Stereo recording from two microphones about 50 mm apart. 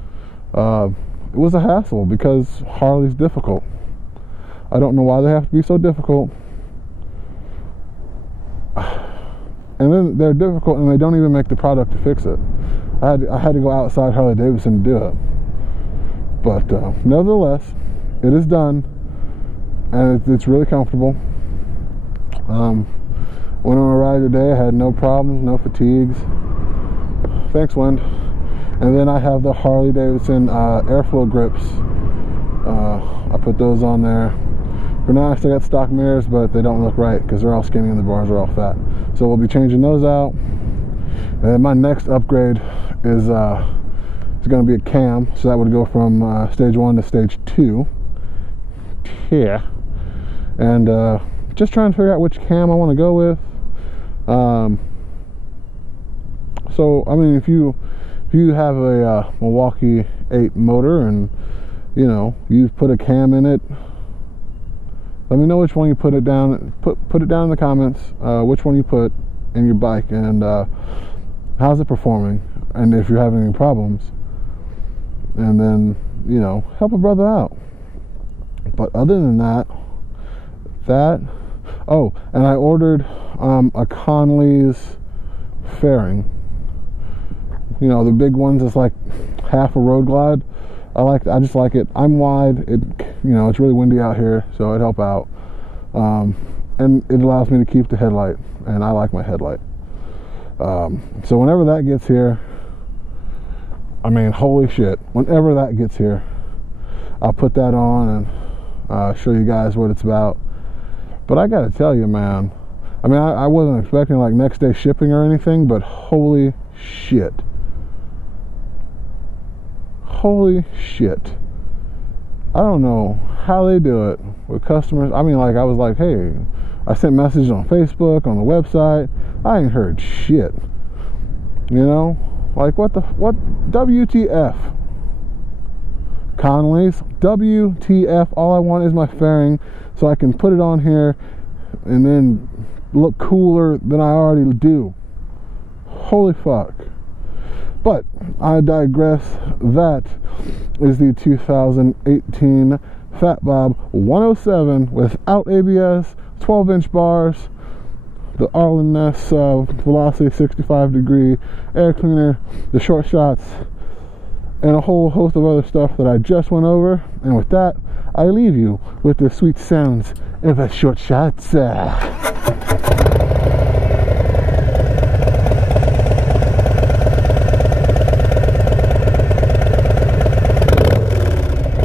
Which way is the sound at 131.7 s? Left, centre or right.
Centre.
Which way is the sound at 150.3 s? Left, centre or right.
Left.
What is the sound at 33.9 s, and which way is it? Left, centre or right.
Speech, centre.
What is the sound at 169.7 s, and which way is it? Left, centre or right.
Speech, centre.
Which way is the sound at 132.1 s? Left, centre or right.
Centre.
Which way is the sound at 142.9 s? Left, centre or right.
Centre.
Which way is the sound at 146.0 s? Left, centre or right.
Centre.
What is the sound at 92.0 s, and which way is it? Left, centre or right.
Speech, centre.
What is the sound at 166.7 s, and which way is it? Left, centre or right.
Speech, left.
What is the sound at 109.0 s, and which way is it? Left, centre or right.
Speech, left.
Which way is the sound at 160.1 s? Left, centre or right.
Left.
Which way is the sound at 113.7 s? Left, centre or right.
Centre.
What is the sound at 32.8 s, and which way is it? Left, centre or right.
Vehicle, centre.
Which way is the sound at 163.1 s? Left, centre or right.
Left.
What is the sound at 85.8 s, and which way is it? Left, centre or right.
Speech, centre.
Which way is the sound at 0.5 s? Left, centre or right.
Centre.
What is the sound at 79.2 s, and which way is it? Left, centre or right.
Speech, centre.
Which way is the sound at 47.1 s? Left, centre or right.
Centre.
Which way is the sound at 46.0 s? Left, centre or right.
Centre.